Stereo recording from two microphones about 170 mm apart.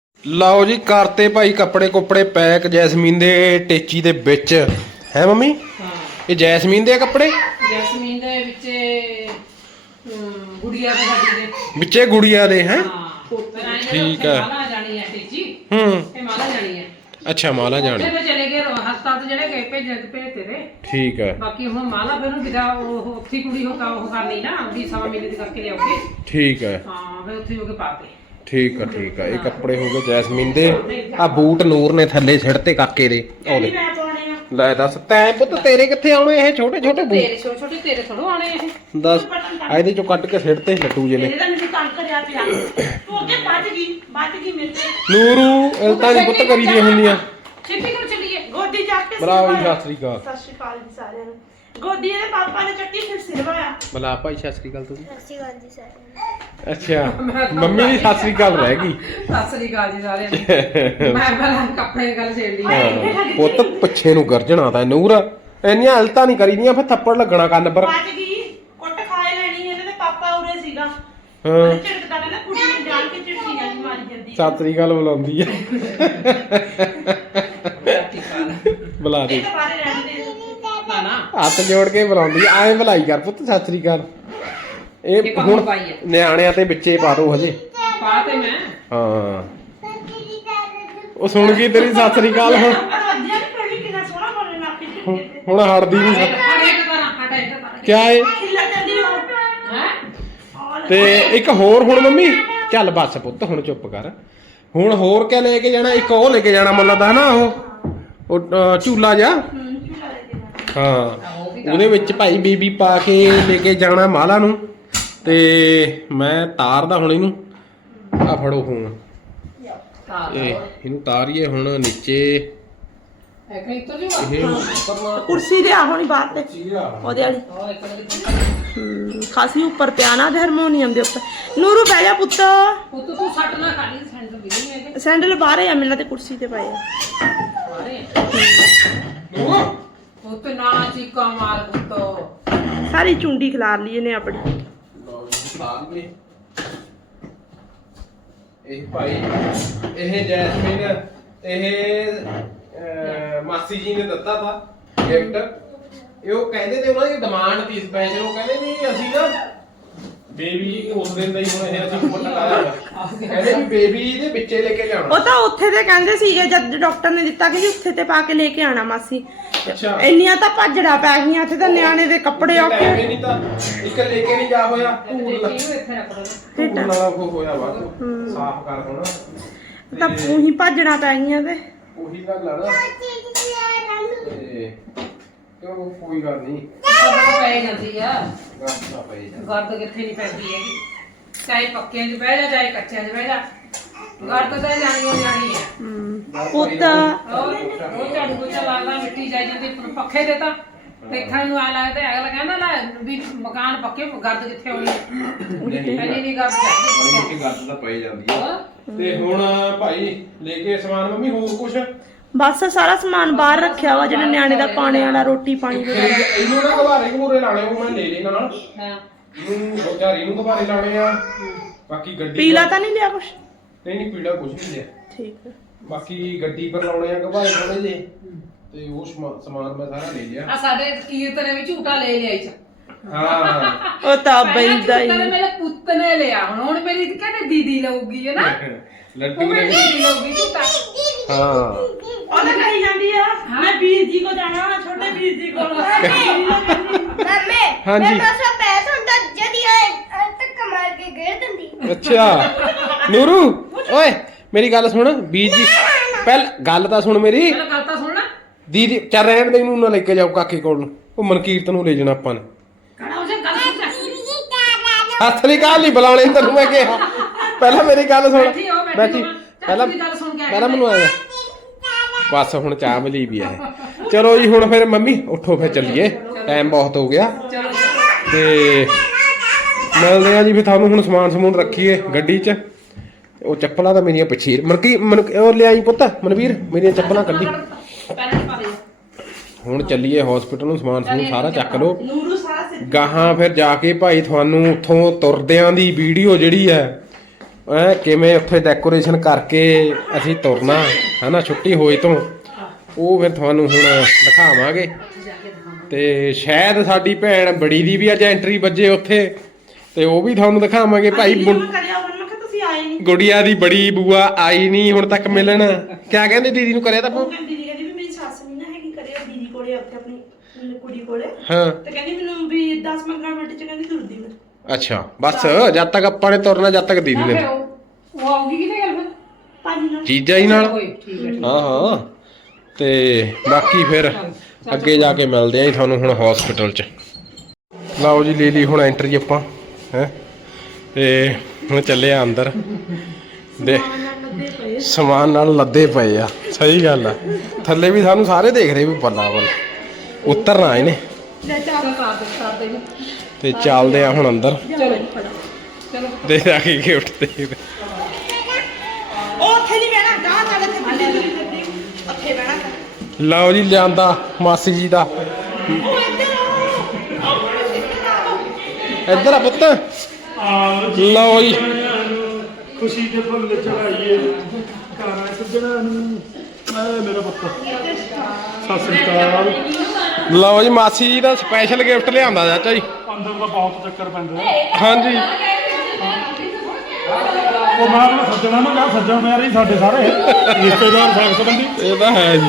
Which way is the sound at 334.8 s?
30° left (ahead or behind).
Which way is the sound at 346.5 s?
20° left (ahead or behind).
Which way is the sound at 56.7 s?
10° left (ahead or behind).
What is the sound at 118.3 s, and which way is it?
A woman's voice, 25° left (ahead or behind).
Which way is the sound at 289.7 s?
10° left (ahead or behind).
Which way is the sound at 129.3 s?
30° left (ahead or behind).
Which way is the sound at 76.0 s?
15° left (ahead or behind).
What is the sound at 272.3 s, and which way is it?
A man's voice, centre (ahead or behind).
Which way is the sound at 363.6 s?
30° left (ahead or behind).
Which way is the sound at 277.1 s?
20° left (ahead or behind).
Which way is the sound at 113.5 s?
30° left (ahead or behind).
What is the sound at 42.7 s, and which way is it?
Speech, centre (ahead or behind).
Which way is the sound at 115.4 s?
25° left (ahead or behind).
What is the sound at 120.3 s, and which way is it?
Speech, 50° left (ahead or behind).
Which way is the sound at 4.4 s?
15° left (ahead or behind).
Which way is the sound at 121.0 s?
65° left (ahead or behind).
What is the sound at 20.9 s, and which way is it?
A man's voice, 10° left (ahead or behind).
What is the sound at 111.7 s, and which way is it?
Speech, 35° left (ahead or behind).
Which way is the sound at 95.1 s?
Centre (ahead or behind).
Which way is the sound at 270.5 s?
10° left (ahead or behind).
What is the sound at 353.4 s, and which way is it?
A man's voice, 15° left (ahead or behind).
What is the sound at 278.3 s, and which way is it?
Speech, 10° left (ahead or behind).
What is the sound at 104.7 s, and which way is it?
Speech, 25° left (ahead or behind).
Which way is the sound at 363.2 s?
10° left (ahead or behind).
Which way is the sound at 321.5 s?
10° left (ahead or behind).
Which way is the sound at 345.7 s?
20° left (ahead or behind).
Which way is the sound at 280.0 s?
15° left (ahead or behind).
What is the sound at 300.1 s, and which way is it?
Speech, centre (ahead or behind).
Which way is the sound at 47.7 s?
30° left (ahead or behind).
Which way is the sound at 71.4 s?
10° left (ahead or behind).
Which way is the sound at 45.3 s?
5° left (ahead or behind).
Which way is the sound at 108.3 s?
25° left (ahead or behind).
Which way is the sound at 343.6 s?
10° left (ahead or behind).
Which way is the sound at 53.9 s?
10° left (ahead or behind).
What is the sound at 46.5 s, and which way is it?
Speech, 5° left (ahead or behind).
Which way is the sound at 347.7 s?
5° right (ahead or behind).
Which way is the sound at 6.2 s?
Centre (ahead or behind).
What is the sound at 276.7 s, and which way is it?
Speech, 20° left (ahead or behind).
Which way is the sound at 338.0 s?
Centre (ahead or behind).